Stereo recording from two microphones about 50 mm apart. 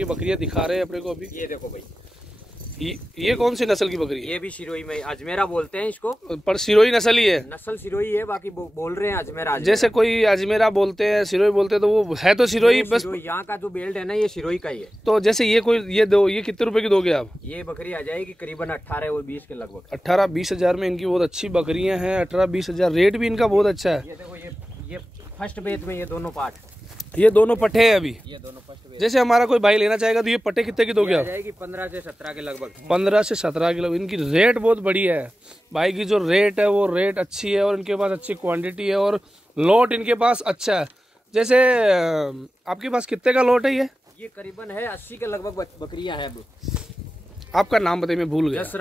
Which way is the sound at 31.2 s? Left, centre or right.
Right.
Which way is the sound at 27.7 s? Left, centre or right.
Centre.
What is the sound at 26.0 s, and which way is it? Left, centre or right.
Speech, left.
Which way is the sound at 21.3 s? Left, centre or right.
Centre.